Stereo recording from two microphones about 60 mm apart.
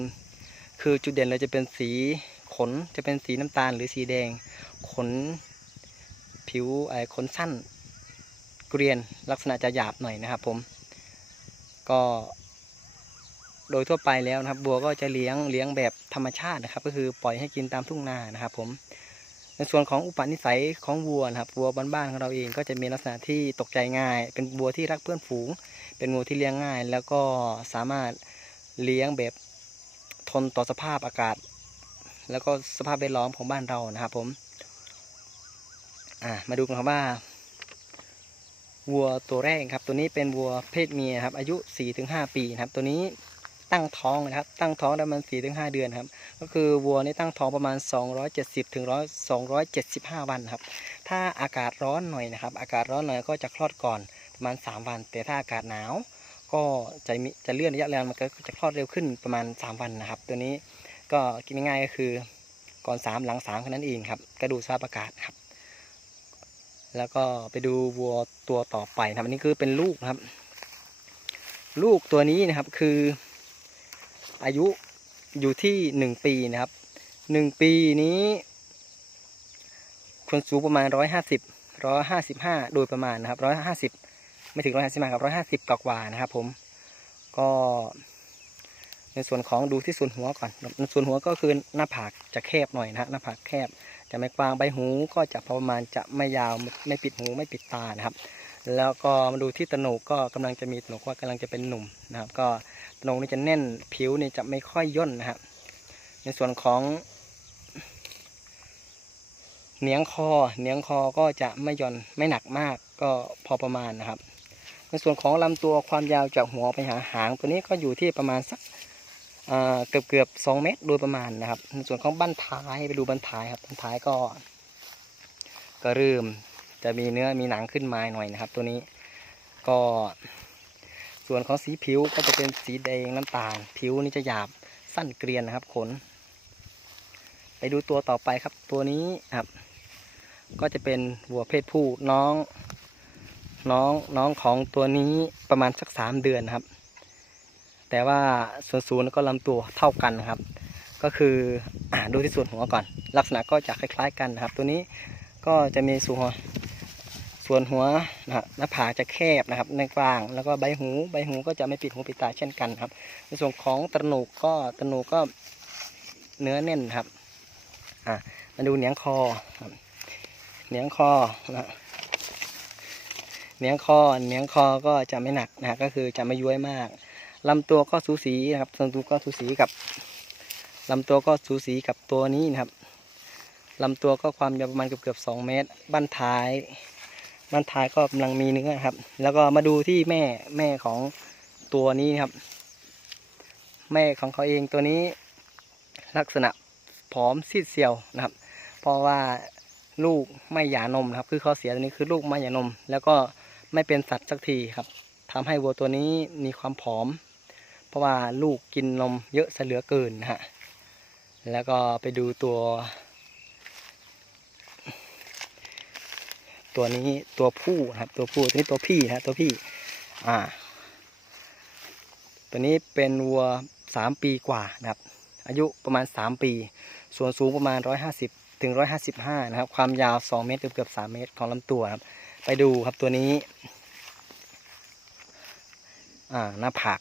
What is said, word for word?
คือจุดเด่นเลยจะเป็นสีขนจะเป็นสีน้ำตาลหรือสีแดงขนผิวไอ้ขนสั้นเกรียนลักษณะจะหยาบหน่อยนะครับผมก็โดยทั่วไปแล้วนะครับบัวก็จะเลี้ยงเลี้ยงแบบธรรมชาตินะครับก็คือปล่อยให้กินตามทุ่งนานะครับผมในส่วนของอุปนิสัยของวัวนะครับวัวบ้านๆของเราเองก็จะมีลักษณะที่ตกใจง่ายเป็นวัวที่รักเพื่อนฝูงเป็นวัวที่เลี้ยงง่ายแล้วก็สามารถเลี้ยงแบบทนต่อสภาพอากาศแล้วก็สภาพแวดล้อมของบ้านเรานะครับผมอ่ามาดูกันครับว่าวัวตัวแรกครับตัวนี้เป็นวัวเพศเมียครับอายุ สี่ถึงห้า ปีนะครับตัวนี้ตั้งท้องนะครับตั้งท้องได้ประมาณ สี่ถึงห้า เดือนครับก็คือวัวนี้ตั้งท้องประมาณสองร้อยเจ็ดสิบถึงสองร้อยเจ็ดสิบห้าวันครับถ้าอากาศร้อนหน่อยนะครับอากาศร้อนหน่อยก็จะคลอดก่อนประมาณสามวันแต่ถ้าอากาศหนาวก็จะมีจะเลื่อนระยะเวลามันก็จะคลอดเร็วขึ้นประมาณสามวันนะครับตัวนี้ก็กินง่ายๆก็คือก่อนสามหลังสามแค่นั้นเองครับก็ดูสภาพอากาศครับแล้วก็ไปดูวัวตัวต่อไปนะครับอันนี้คือเป็นลูกนะครับลูกตัวนี้นะครับคืออายุอยู่ที่หนึ่งปีนะครับหนึ่งปีนี้คนสูงประมาณร้อยห้าสิบร้อยห้าสิบห้าโดยประมาณนะครับร้อยห้าสิบไม่ถึงร้อยห้าสิบครับร้อยห้าสิบกว่าๆนะครับผมก็ในส่วนของดูที่ส่วนหัวก่อนในส่วนหัวก็คือหน้าผากจะแคบหน่อยนะหน้าผากแคบจะไม่กว้างใบหูก็จะประมาณจะไม่ยาวไม่ปิดหูไม่ปิดตานะครับแล้วก็มาดูที่ตะโหนกก็กำลังจะมีตะโหนกว่ากำลังจะเป็นหนุ่มนะครับก็ตะโหนกนี่จะแน่นผิวนี่จะไม่ค่อยย่นนะครับในส่วนของเนียงคอเนียงคอก็จะไม่ย่อนไม่หนักมากก็พอประมาณนะครับในส่วนของลำตัวความยาวจากหัวไปหาหางตัวนี้ก็อยู่ที่ประมาณสักเกือบเกือบสองเมตรโดยประมาณนะครับในส่วนของบั้นท้ายไปดูบั้นท้ายครับบั้นท้ายก็ก็เริ่มจะมีเนื้อมีหนังขึ้นมาหน่อยนะครับตัวนี้ก็ส่วนของสีผิวก็จะเป็นสีแดงน้ำตาลผิวนี่จะหยาบสั้นเกรียนนะครับขนไปดูตัวต่อไปครับตัวนี้ครับก็จะเป็นวัวเพศผู้น้องน้องน้องของตัวนี้ประมาณสักสามเดือนครับแต่ว่าส่วนสูงแล้วก็ลำตัวเท่ากันนะครับก็คืออ่าดูที่ส่วนหัวก่อนลักษณะก็จะคล้ายๆกันนะครับตัวนี้ก็จะมีส่วนหัวส่วนหัวนะครับหน้าผากจะแคบนะครับในกลางแล้วก็ใบหูใบหูก็จะไม่ปิดหูปิดตาเช่นกันครับในส่วนของตะโหนกก็ตะโหนกก็เนื้อแน่นครับอ่ามาดูเหนียงคอเหนียงคอนะเหนียงคอเหนียงคอก็จะไม่หนักนะก็คือจะไม่ย้วยมากลำตัวก็สูสีนะครับลำตัวก็สูสีกับลำตัวก็สูสีกับตัวนี้นะครับลำตัวก็ความยาวประมาณเกือบเกือบสองเมตรบั้นท้ายบั้นท้ายก็กำลังมีเนื้อครับแล้วก็มาดูที่แม่แม่ของตัวนี้ครับแม่ของเขาเองตัวนี้ลักษณะผอมซีดเซียวนะครับเพราะว่าลูกไม่หย่านมนะครับคือเขาเสียตัวนี้คือลูกไม่หย่านมแล้วก็ไม่เป็นสัตว์สักทีครับทำให้วัวตัวนี้มีความผอมเพราะว่าลูกกินนมเยอะเสียเหลือเกินนะฮะแล้วก็ไปดูตัวตัวนี้ตัวผู้นะครับตัวผู้ตัวนี้ตัวพี่นะตัวพี่อ่าตัวนี้เป็นวัวสามปีกว่านะครับอายุประมาณสามปีส่วนสูงประมาณร้อยห้าสิบถึงร้อยห้าสิบห้านะครับความยาวสองเมตรเกือบเกือบสามเมตรของลำตัวครับไปดูครับตัวนี้อ่าหน้าผาก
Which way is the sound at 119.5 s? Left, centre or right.
Right.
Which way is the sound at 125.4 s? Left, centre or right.
Right.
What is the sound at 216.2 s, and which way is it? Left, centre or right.
Snake, right.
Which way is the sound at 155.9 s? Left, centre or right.
Right.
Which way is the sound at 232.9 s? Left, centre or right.
Centre.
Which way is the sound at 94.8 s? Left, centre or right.
Right.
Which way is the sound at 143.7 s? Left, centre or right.
Right.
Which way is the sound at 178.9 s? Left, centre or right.
Right.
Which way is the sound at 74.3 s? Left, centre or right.
Centre.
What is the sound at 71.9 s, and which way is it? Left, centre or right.
Speech, centre.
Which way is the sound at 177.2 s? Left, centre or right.
Right.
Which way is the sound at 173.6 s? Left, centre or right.
Centre.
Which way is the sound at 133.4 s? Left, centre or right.
Centre.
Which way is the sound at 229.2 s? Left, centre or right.
Right.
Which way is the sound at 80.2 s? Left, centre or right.
Right.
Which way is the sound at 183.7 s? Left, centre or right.
Centre.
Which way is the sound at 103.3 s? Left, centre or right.
Right.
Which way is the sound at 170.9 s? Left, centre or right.
Right.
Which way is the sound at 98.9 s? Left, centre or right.
Right.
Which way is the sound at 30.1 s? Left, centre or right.
Right.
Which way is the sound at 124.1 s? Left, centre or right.
Right.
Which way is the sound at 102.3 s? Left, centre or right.
Right.